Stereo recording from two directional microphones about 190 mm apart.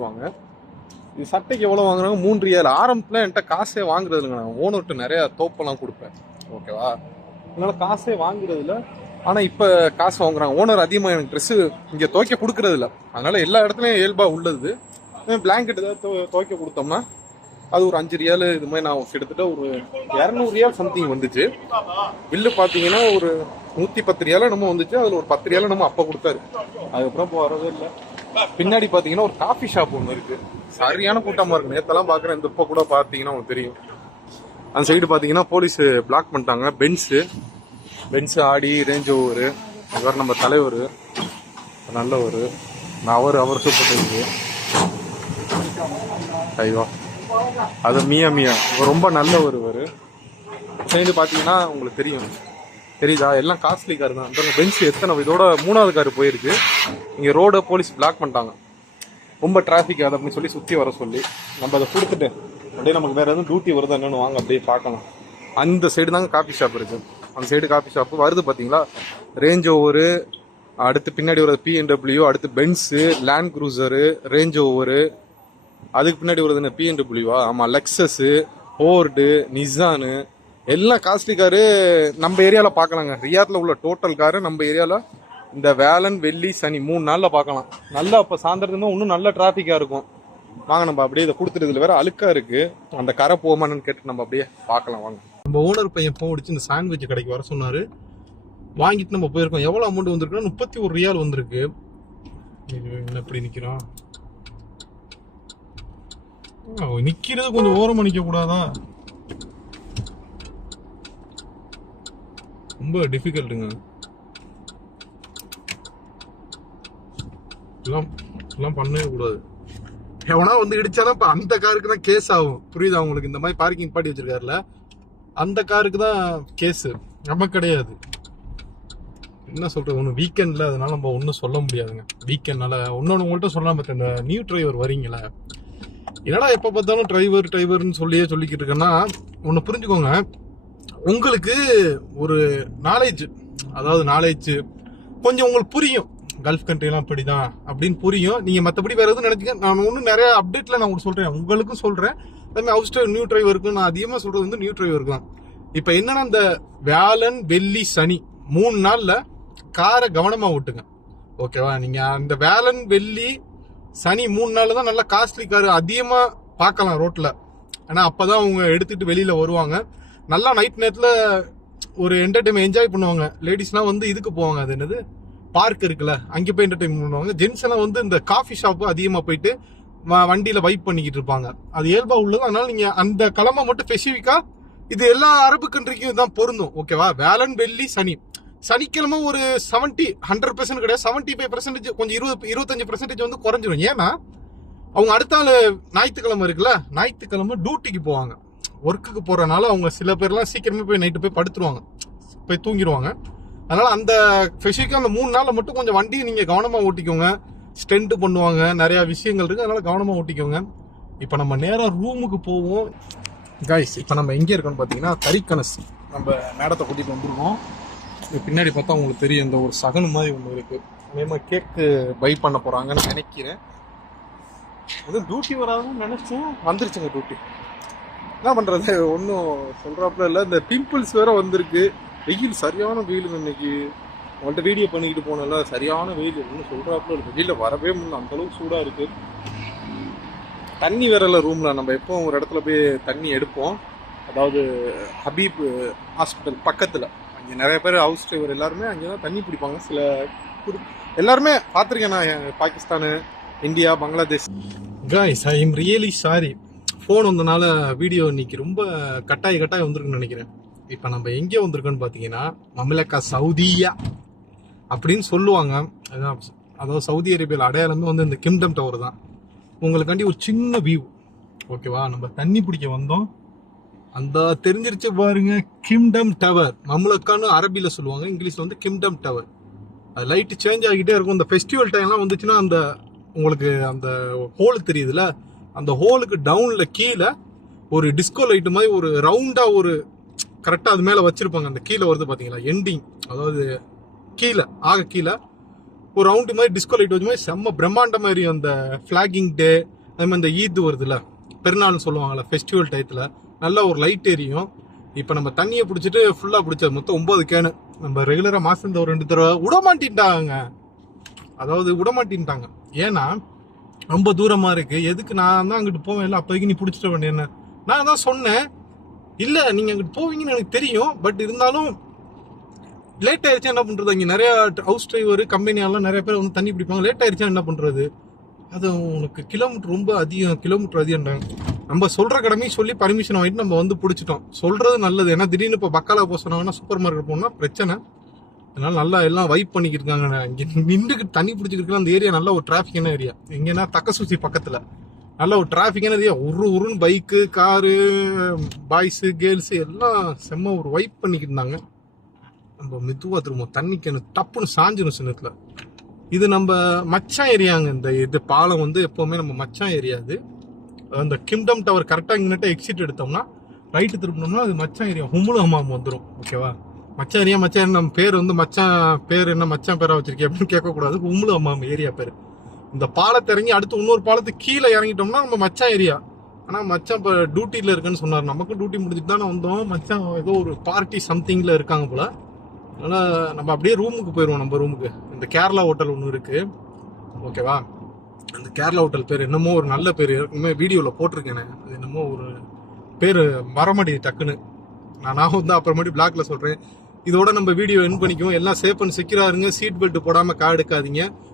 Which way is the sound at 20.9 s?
15° left (ahead or behind).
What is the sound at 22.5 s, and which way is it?
Speech, 30° left (ahead or behind).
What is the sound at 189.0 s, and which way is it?
Speech, 20° left (ahead or behind).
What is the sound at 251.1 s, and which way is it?
A man's voice, 20° left (ahead or behind).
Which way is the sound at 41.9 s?
15° left (ahead or behind).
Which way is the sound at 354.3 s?
20° left (ahead or behind).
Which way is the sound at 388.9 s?
25° left (ahead or behind).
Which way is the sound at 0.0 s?
20° left (ahead or behind).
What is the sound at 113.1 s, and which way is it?
Speech, 35° left (ahead or behind).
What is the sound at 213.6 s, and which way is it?
Speech, 15° left (ahead or behind).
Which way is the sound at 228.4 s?
20° left (ahead or behind).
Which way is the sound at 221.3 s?
20° left (ahead or behind).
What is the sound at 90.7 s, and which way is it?
A man's voice, 25° left (ahead or behind).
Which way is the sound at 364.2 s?
35° left (ahead or behind).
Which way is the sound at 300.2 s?
25° left (ahead or behind).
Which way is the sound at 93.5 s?
15° left (ahead or behind).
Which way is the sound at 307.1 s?
20° left (ahead or behind).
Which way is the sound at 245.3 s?
15° left (ahead or behind).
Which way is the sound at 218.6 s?
50° left (ahead or behind).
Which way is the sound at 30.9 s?
10° left (ahead or behind).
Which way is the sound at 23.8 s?
15° left (ahead or behind).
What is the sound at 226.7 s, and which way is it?
Speech, 15° left (ahead or behind).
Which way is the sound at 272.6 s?
40° left (ahead or behind).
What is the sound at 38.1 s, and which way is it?
Speech, 25° left (ahead or behind).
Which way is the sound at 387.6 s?
25° left (ahead or behind).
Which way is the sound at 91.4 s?
45° left (ahead or behind).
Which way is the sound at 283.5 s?
25° left (ahead or behind).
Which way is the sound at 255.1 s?
30° left (ahead or behind).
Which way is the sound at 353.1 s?
15° left (ahead or behind).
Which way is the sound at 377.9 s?
30° left (ahead or behind).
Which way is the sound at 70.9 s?
15° left (ahead or behind).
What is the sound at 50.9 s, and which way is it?
Speech, 25° left (ahead or behind).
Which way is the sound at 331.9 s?
25° left (ahead or behind).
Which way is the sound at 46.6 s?
15° left (ahead or behind).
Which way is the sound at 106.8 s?
30° left (ahead or behind).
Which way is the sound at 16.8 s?
10° left (ahead or behind).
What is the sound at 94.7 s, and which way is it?
A man's voice, 15° left (ahead or behind).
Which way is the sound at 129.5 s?
20° left (ahead or behind).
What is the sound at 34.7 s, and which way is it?
Speech, 20° left (ahead or behind).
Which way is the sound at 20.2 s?
30° left (ahead or behind).